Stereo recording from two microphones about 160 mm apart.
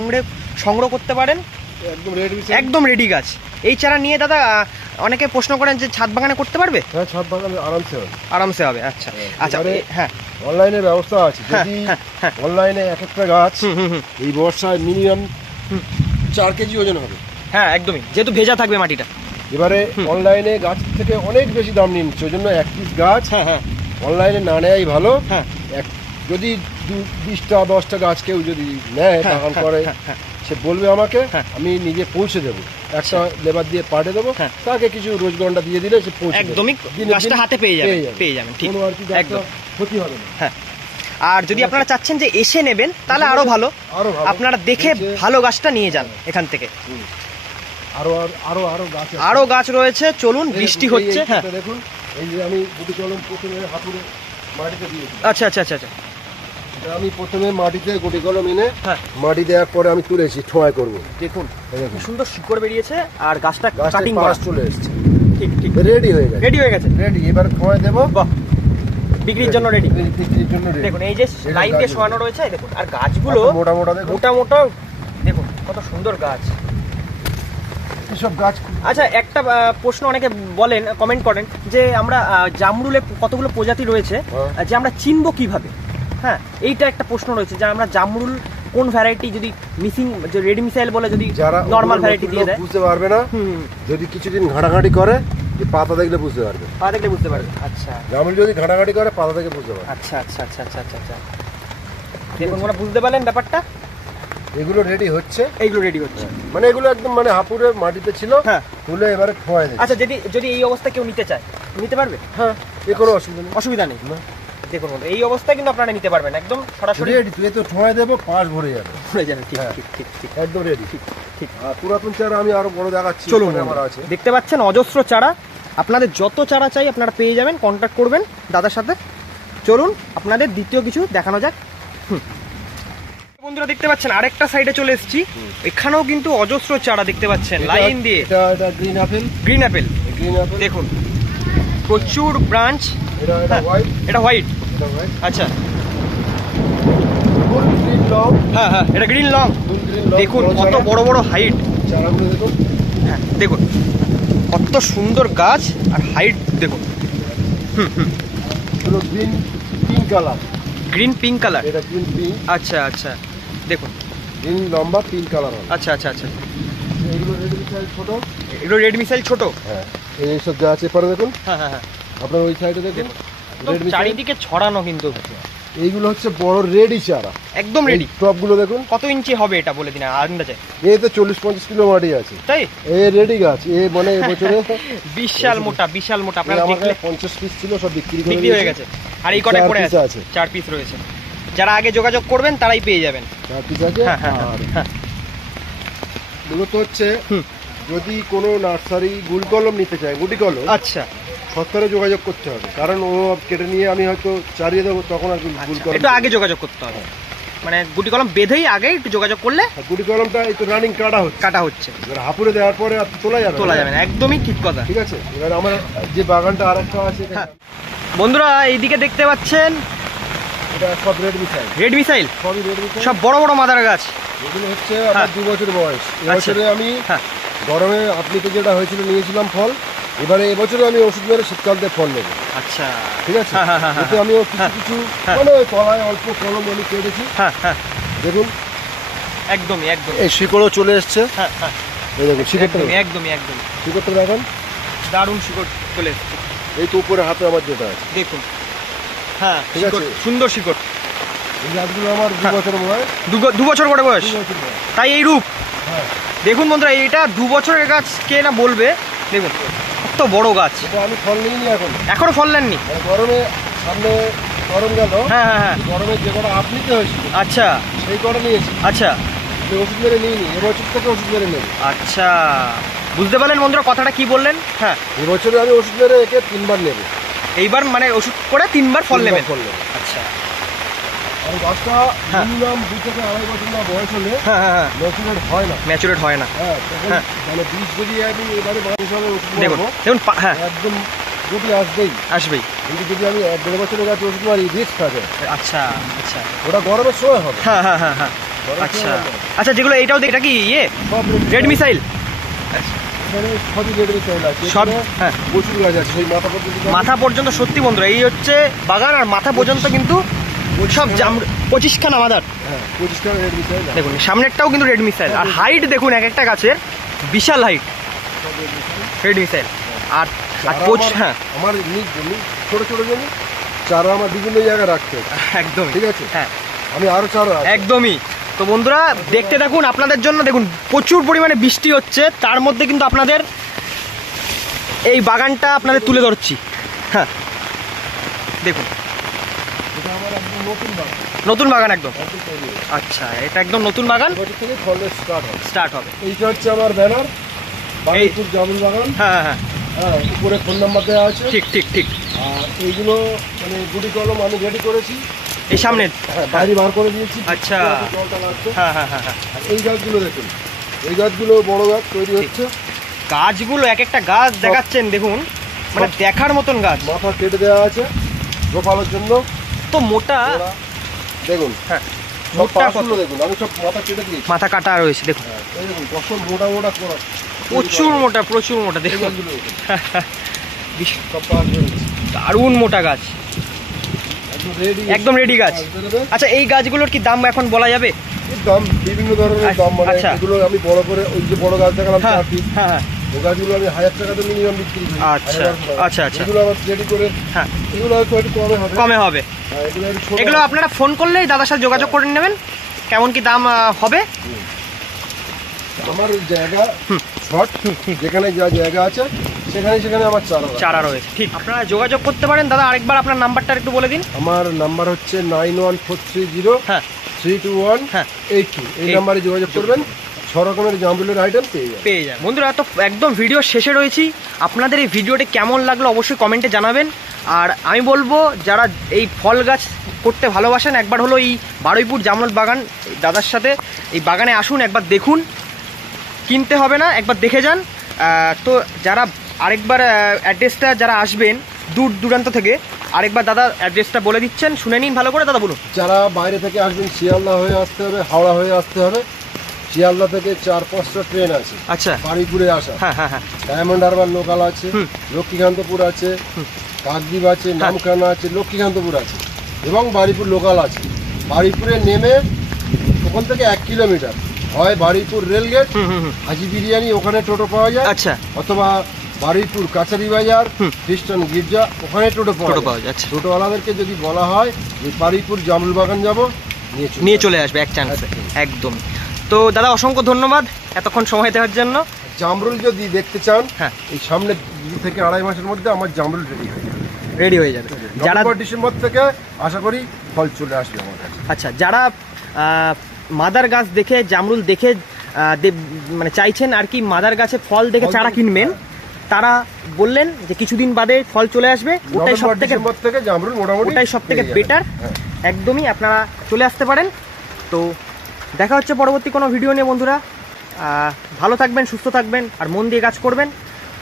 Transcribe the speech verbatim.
সংগ্রহ করতে পারেন, একদম রেডি একদম রেডি গাছ। এই চারা নিয়ে দাদা অনেকে প্রশ্ন করেন যে ছাদ বাগানে করতে পারবে? হ্যাঁ, ছাদ বাগানে আরামসে হবে, আরামসে হবে। আচ্ছা আচ্ছা, হ্যাঁ অনলাইনে ব্যবস্থা আছে। যদি অনলাইনে এক একটা গাছ এই বর্ষায় মিনিমাম চার কেজি ওজন হবে। হ্যাঁ একদমই, যেহেতু ভেজা থাকবে মাটিটা। এবারে অনলাইনে গাছ থেকে অনেক বেশি দাম নিয়ে নিচ্ছে, ওই জন্য এক পিস গাছ হ্যাঁ হ্যাঁ অনলাইনে না নেওয়াই ভালো। হ্যাঁ, যদি বিশটা দশটা গাছ কেউ যদি নেয় বাগান করে, সে বলবে আমাকে, আমি নিজে পৌঁছে দেবো, একটা লেবার দিয়ে পাঠিয়ে দেবো, তাকে কিছু রোজগন্ডা দিয়ে দিলে সে পৌঁছে একদমই গাছটা হাতে পেয়ে যাবে, পেয়ে যাবেন। ঠিক, একদম ক্ষতি হবে না। হ্যাঁ, আর যদি আপনারা চাচ্ছেন যে এসে নেবেন তাহলে আরো ভালো, আপনারা দেখে ভালো গাছটা নিয়ে যান এখান থেকে। আরো আরো আরো গাছ আরো গাছ রয়েছে। চলুন, বৃষ্টি হচ্ছে। হ্যাঁ দেখুন, এই যে আমি গুটি কলম প্রথমে হাতুড়ে মাটিতে দিয়েছি। আচ্ছা আচ্ছা আচ্ছা, আমি প্রথমে মাটিতে গুটি কলম এনে মাটি দেওয়ার পরে আমি তুলেছি, ঠোঁয়াই করবো। দেখুন সুন্দর শিকড় বেরিয়েছে আর গাছটা কাটিং করা চলে এসেছে। ঠিক ঠিক, রেডি হয়ে গেছে, রেডি হয়ে গেছে, রেডি। এবার ঠোঁয়াই দেবো, বাহ, বিক্রির জন্য রেডি, বিক্রির জন্য রেডি। দেখুন এই যে লাইন দিয়ে শোয়ানো রয়েছে, দেখুন। আর গাছগুলো মোটা মোটা, দেখুন মোটা মোটা, দেখুন কত সুন্দর গাছ সব গাছ। আচ্ছা, একটা প্রশ্ন অনেকে বলেন, কমেন্ট করেন যে আমরা জামরুলে কতগুলো প্রজাতি রয়েছে, যে আমরা চিনবো কিভাবে? হ্যাঁ, এইটা একটা প্রশ্ন রয়েছে যে আমরা জামরুল কোন ভ্যারাইটি, যদি মিসিং যে রেড মিসাইল বলে যদি নরমাল ভ্যারাইটি দিয়ে দেয় বুঝতে পারবে না। যদি কিছুদিন ঘাটাঘাটি করে পাতা দেখলে বুঝতে পারবে, পাতা দেখলে বুঝতে পারবে। আচ্ছা, জামরুল যদি ঘাটাঘাটি করে পাতা দেখে বুঝতে পারবে। আচ্ছা আচ্ছা আচ্ছা আচ্ছা আচ্ছা আচ্ছা, দেখুন তোমরা বুঝতে পারলেন ব্যাপারটা। এগুলো রেডি হচ্ছে, এইগুলো রেডি হচ্ছে, মানে এগুলো একদম মানে হাপুরে মাটিতে ছিল, হ্যাঁ তুলে এবারে খোয়া দেয়। আচ্ছা, যদি যদি এই অবস্থা কেউ নিতে চায় নিতে পারবে? হ্যাঁ, এ কোনো অসুবিধা নেই, অসুবিধা নেই। দেখুন এই অবস্থায় কিন্তু আপনারা নিতে পারবেন, একদম সরাসরি রেডি। তুই তো ঠোয়া দেবো, পাশ ভরে যাবে, ভরে যাবে। ঠিক ঠিক ঠিক ঠিক, একদম রেডি। ঠিক ঠিক। আর পুরাতন চারা আমি আরো বড় দেখাচ্ছি। চলুন, আমার আছে, দেখতে পাচ্ছেন অজস্র চারা। আপনাদের যত চারা চাই আপনারা পেয়ে যাবেন, কন্ট্যাক্ট করবেন দাদার সাথে। চলুন আপনাদের দ্বিতীয় কিছু দেখানো যাক। হুম, বন্ধুরা দেখতে পাচ্ছেন আরেকটা সাইডে চলে এসেছি, এখানেও কিন্তু অজস্র চারা দেখতে পাচ্ছেন লাইন দিয়ে। এটা এটা green Apple, green Apple, green Apple. দেখুন প্রচুর ব্রাঞ্চ। এটা এটা হোয়াইট, এটা হোয়াইট, এটা হোয়াইট। আচ্ছা, ফুল গ্রিন লং। হ্যাঁ হ্যাঁ, এটা গ্রিন লং। দেখুন কত বড় বড় হাইট চারাগুলো, দেখুন। হ্যাঁ দেখুন কত সুন্দর গাছ আর হাইট দেখুন। হুম হুম, এগুলো green pink colour, green pink colour. এটা গ্রিন পিঙ্ক। আচ্ছা আচ্ছা, দেখুন গ্রিন লম্বা পিঙ্ক কালার হবে। আচ্ছা আচ্ছা আচ্ছা, এগুলো রেড মিসাইল ছোট, এগুলো রেড মিসাইল ছোট। হ্যাঁ, এই সব যা আছে পরে দেখুন। হ্যাঁ হ্যাঁ হ্যাঁ, আপনার ওই সাইডে দেখুন রেড মিসাইল চারিদিকে ছড়ানো। কিন্তু এইগুলো হচ্ছে বড় রেডি চারা, একদম রেডি। টপগুলো দেখুন কত ইঞ্চি হবে এটা বলে দিন আন্দাজে। এই তো চল্লিশ পঞ্চাশ কিলো মাটি আছে, তাই? এই রেডি গাছ, এই মানে এবছরে বিশাল মোটা, বিশাল মোটা। আপনারা দেখলে পঞ্চাশ পিস ছিল, সব বিক্রি করে বিক্রি হয়ে গেছে। আর এই কটা পড়ে আছে, চার পিস রয়েছে। যারা আগে যোগাযোগ করবেন তারাই পেয়ে যাবেন, চার পিস আছে। হ্যাঁ হ্যাঁ, মূলত হচ্ছে যদি কোনো নার্সারি গুল কলম নিতে চায়, গুটি কলম, আচ্ছা সত্তরে যোগাযোগ করতে হবে, কারণ ও কেটে নিয়ে আমি হয়তো চারিয়ে দেবো, তখন আর গুল কলম একটু আগে যোগাযোগ করতে হবে। মানে গুটি কলম বেঁধেই আগে একটু যোগাযোগ করলে, গুটি কলমটা একটু রানিং কাটা হচ্ছে, কাটা হচ্ছে এবার হাপুরে দেওয়ার পরে আর তোলা যাবে, তোলা যাবে না। একদমই ঠিক কথা। ঠিক আছে, এবার আমার যে বাগানটা আর একটা আছে বন্ধুরা, এইদিকে দেখতে পাচ্ছেন এটা সব রেড মিসাইল, রেড মিসাইল সবই রেড মিসাইল, সব বড় বড় মাদার গাছ। এগুলো হচ্ছে আমার দু বছর বয়স। এবছরে আমি গরমে আপনিতে যেটা হয়েছিল নিয়েছিলাম ফল, এবারে এবছরে আমি ওষুধ মেরে শীতকালতে ফল নেব। আচ্ছা ঠিক আছে, এতে আমি কিছু কিছু মানে তলায় অল্প কলম আমি কেটেছি। দেখুন একদমই একদম এই শিকড়ও চলে এসছে। হ্যাঁ হ্যাঁ, এই দেখুন শিকড়টা একদমই একদম, শিকড়টা দেখুন দারুণ শিকড় চলে এসছে। এই তো উপরে হাতে আমার যেটা আছে দেখুন। হ্যাঁ ঠিক আছে, সুন্দর শিকড়। এই গাছগুলো আমার দু বছর বয়স, দু বছর করে বয়স, তাই এই রূপ। হ্যাঁ দেখুন বন্ধুরা, এইটা দু বছরের গাছ কে না বলবে। দেখুন কত বড় গাছ। আমি ফল নিইনি এখন, এখনো ফল নেননি? গরমে সামনে গরম গেল, হ্যাঁ হ্যাঁ হ্যাঁ, গরমে যে কটা আপ নিতে হয়েছিল, আচ্ছা সেই কটা নিয়েছি। আচ্ছা, ওষুধ মেরে নিইনি, এবছর থেকে ওষুধ মেরে নেব। আচ্ছা, বুঝতে পারলেন বন্ধুরা কথাটা কি বললেন? হ্যাঁ, এবছরে আমি ওষুধ মেরে একে তিনবার নেব। এইবার মানে ওষুধ করে তিনবার ফল নেবেন? ফল নেব। আচ্ছা, আর গাছটা মিনিমাম দুই থেকে আড়াই বছর না বয়স হলে হ্যাঁ হ্যাঁ ম্যাচুরেট হয় না, ম্যাচুরেট হয় না। হ্যাঁ, হ্যাঁ, মানে বীজ যদি আমি এবারে হিসাবে ওষুধ দেখুন দেখুন হ্যাঁ একদম যদি আসবেই আসবেই, কিন্তু যদি আমি এক দেড় বছরের গাছ ওষুধ মারি রিস্ক থাকে। আচ্ছা আচ্ছা, ওটা গরমের সময় হবে। হ্যাঁ হ্যাঁ হ্যাঁ হ্যাঁ, আচ্ছা আচ্ছা, যেগুলো এইটাও এটা কি ইয়ে রেড মিসাইল? সব হ্যাঁ প্রচুর গাছ আছে, সেই মাথা পর্যন্ত মাথা পর্যন্ত সত্যি বন্ধুরা এই হচ্ছে বাগান, আর মাথা পর্যন্ত কিন্তু সব জাম পঁচিশখানা মাদার। হ্যাঁ, পঁচিশখানা রেড মিসাইল। দেখুন সামনেরটাও কিন্তু রেড মিসাইল, আর হাইট দেখুন এক একটা গাছের বিশাল হাইট রেড মিসাইল। আর হ্যাঁ, আমার ছোট ছোট জমি চারা আমার বিভিন্ন জায়গায় রাখতে একদম ঠিক আছে। হ্যাঁ, আমি আরো চারা একদমই। তো বন্ধুরা দেখতে থাকুন, আপনাদের জন্য দেখুন প্রচুর পরিমাণে বৃষ্টি হচ্ছে, তার মধ্যে কিন্তু আপনাদের এই বাগানটা আপনাদের তুলে ধরছি। হ্যাঁ দেখুন, এটা আমার একদম নতুন বাগান, নতুন বাগান একদম। আচ্ছা, এটা একদম নতুন বাগান, থেকে ফল স্টার্ট হবে স্টার্ট হবে এইটা হচ্ছে আমার ব্যানার, বাগানপুর জামুন বাগান। হ্যাঁ হ্যাঁ হ্যাঁ, উপরে ফোন নাম্বার দেওয়া আছে। ঠিক ঠিক ঠিক। আর এইগুলো মানে গুটি কলম আমি রেডি করেছি, এই সামনে বাইরে বার করে দিয়েছি। আচ্ছা, হ্যাঁ হ্যাঁ হ্যাঁ হ্যাঁ, এই গাছগুলো দেখুন, এই গাছগুলো বড় গাছ তৈরি হচ্ছে। গাছগুলো এক একটা গাছ দেখাচ্ছেন দেখুন, মানে দেখার মতন গাছ। মাথা কেটে দেওয়া আছে গোপালের জন্য, তো মোটা দেখুন। হ্যাঁ, মোটা কত দেখুন, আমি সব মাথা কেটে দিয়েছি, মাথা কাটা রয়েছে দেখুন। এই দেখুন কত মোটা মোটা করা, প্রচুর মোটা প্রচুর মোটা দেখুন, দারুণ মোটা গাছ, একদম রেডি গাছ। আচ্ছা, এই গাছগুলোর কি দাম এখন বলা যাবে? দাম বিভিন্ন ধরনের দাম, মানে এগুলো আমি বড় করে ওই যে বড় গাছ দেখালাম চার পিস, হ্যাঁ ওই গাছগুলো আমি হাজার টাকা তো মিনিমাম বিক্রি করি। আচ্ছা আচ্ছা আচ্ছা, এগুলো আবার রেডি করে হ্যাঁ এগুলো হয়তো একটু কমে হবে কমে হবে এগুলো আপনারা ফোন করলেই দাদার সাথে যোগাযোগ করে নেবেন, কেমন কি দাম হবে। আমার জায়গা শর্ট, যেখানে যা জায়গা আছে সেখানে সেখানে আমার চারা চারা রয়েছে। ঠিক, আপনারা যোগাযোগ করতে পারেন। দাদা আরেকবার আপনার নাম্বারটা একটু বলে দিন। আমার নাম্বার হচ্ছে nine one four three zero হ্যাঁ থ্রি টু ওয়ান হ্যাঁ এইট টু, এই নাম্বারে যোগাযোগ করবেন, ছ রকমের জামরুলের আইটেম পেয়ে যাবেন পেয়ে যাবেন বন্ধুরা। তো একদম ভিডিও শেষে রয়েছি, আপনাদের এই ভিডিওটি কেমন লাগলো অবশ্যই কমেন্টে জানাবেন। আর আমি বলবো যারা এই ফল গাছ করতে ভালোবাসেন, একবার হলো এই বারুইপুর জামরুল বাগান দাদার সাথে এই বাগানে আসুন, একবার দেখুন, কিনতে হবে না, একবার দেখে যান। তো যারা আরেকবার অ্যাড্রেসটা যারা আসবেন দূর দূরান্ত থেকে, আরেকবার দাদা অ্যাড্রেসটা বলে দিচ্ছেন, শুনে নিন ভালো করে। দাদা বলুন। যারা বাইরে থেকে আসবেন শিয়ালদা হয়ে আসতে হবে, হাওড়া হয়ে আসতে হবে। শিয়ালদা থেকে চার পাঁচটা ট্রেন আছে। আচ্ছা, বারুইপুরে আসা। হ্যাঁ হ্যাঁ হ্যাঁ, ডায়মন্ড হারবার লোকাল আছে, লক্ষ্মীকান্তপুর আছে, কাকদ্বীপ আছে, নামখানা আছে, লক্ষ্মীকান্তপুর আছে এবং বারুইপুর লোকাল আছে। বারুইপুরে নেমে ওখান থেকে এক কিলোমিটার হয় বারুইপুর রেলগেট, হাজি বিরিয়ানি, ওখানে টোটো পাওয়া যায়। আচ্ছা, অথবা বারুইপুর কাছারি বাজার, খ্রিস্টান গির্জা, ওখানে টোটো পাওয়া যায়। টোটোওয়ালাদেরকে যদি বলা হয় যে বারুইপুর জামরুল বাগান যাবো, নিয়ে চলে আসবে এক চান্সে একদম। তো দাদা অসংখ্য ধন্যবাদ এতক্ষণ সময় দেওয়ার জন্য। জামরুল যদি দেখতে চান, হ্যাঁ এই সামনে দু থেকে আড়াই মাসের মধ্যে আমার জামরুল রেডি হয়ে যাবে রেডি হয়ে যাবে যারা ডিসেম্বর থেকে আশা করি ফল চলে আসবে আমার কাছে। আচ্ছা, যারা মাদার গাছ দেখে জামরুল দেখে মানে চাইছেন আর কি মাদার গাছে ফল দেখে চারা কিনবেন, তারা বললেন যে কিছুদিন বাদে ফল চলে আসবে, ওটাই সব থেকে জামরুল মোটামুটি ওটাই সব থেকে বেটার। একদমই আপনারা চলে আসতে পারেন। তো দেখা হচ্ছে পরবর্তী কোনো ভিডিও নিয়ে বন্ধুরা। ভালো থাকবেন, সুস্থ থাকবেন আর মন দিয়ে কাজ করবেন।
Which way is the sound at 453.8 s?
15° left (ahead or behind).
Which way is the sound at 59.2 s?
20° left (ahead or behind).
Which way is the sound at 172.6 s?
80° left.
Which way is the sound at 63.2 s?
15° left (ahead or behind).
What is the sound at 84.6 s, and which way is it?
Speech, 15° left (ahead or behind).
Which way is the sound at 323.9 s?
15° left (ahead or behind).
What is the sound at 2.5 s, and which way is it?
Speech, 15° left (ahead or behind).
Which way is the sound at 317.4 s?
Centre (ahead or behind).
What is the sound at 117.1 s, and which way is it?
Speech, 90° left.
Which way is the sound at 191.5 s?
10° left (ahead or behind).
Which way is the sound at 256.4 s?
Centre (ahead or behind).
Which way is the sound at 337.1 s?
15° left (ahead or behind).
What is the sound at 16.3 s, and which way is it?
Speech, 60° left (ahead or behind).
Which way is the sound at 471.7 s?
5° left (ahead or behind).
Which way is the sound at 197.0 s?
90° left.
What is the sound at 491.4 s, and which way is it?
Speech, 20° left (ahead or behind).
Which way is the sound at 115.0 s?
10° left (ahead or behind).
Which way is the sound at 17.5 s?
10° left (ahead or behind).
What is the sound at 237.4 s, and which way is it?
Speech, 10° left (ahead or behind).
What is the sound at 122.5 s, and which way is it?
Speech, centre (ahead or behind).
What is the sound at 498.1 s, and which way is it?
Speech, 15° left (ahead or behind).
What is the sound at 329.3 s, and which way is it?
Speech, 35° left (ahead or behind).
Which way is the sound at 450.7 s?
25° left (ahead or behind).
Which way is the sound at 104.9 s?
80° left.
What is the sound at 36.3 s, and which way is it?
Speech, 55° left (ahead or behind).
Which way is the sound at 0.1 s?
10° left (ahead or behind).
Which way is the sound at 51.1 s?
35° left (ahead or behind).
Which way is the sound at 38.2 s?
45° left (ahead or behind).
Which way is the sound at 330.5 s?
Centre (ahead or behind).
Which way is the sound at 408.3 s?
15° left (ahead or behind).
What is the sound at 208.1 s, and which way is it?
Speech, 10° left (ahead or behind).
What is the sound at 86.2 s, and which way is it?
Speech, 10° left (ahead or behind).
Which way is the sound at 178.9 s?
5° left (ahead or behind).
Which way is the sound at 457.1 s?
15° left (ahead or behind).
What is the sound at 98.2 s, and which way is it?
Speech, 60° left (ahead or behind).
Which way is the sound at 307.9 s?
10° left (ahead or behind).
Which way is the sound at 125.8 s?
25° left (ahead or behind).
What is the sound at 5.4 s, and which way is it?
Speech, 25° left (ahead or behind).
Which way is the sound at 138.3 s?
45° left (ahead or behind).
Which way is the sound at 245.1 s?
10° right (ahead or behind).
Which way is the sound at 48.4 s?
30° left (ahead or behind).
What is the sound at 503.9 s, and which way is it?
Speech, 25° left (ahead or behind).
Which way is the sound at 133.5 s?
10° left (ahead or behind).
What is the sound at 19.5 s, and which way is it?
Speech, 10° left (ahead or behind).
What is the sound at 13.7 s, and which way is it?
Speech, 25° left (ahead or behind).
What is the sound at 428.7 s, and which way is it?
Speech, 5° left (ahead or behind).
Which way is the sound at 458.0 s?
10° left (ahead or behind).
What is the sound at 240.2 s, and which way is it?
Speech, 40° left (ahead or behind).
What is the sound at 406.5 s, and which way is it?
Speech, 35° right (ahead or behind).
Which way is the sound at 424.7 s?
Centre (ahead or behind).